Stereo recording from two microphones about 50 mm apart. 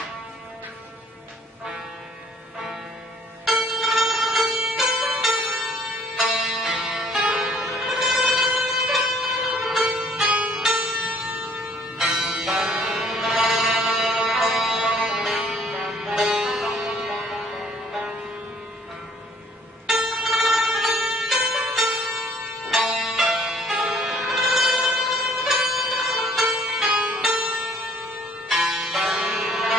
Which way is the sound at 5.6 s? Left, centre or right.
Centre.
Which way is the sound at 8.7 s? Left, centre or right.
Centre.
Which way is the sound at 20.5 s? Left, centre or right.
Centre.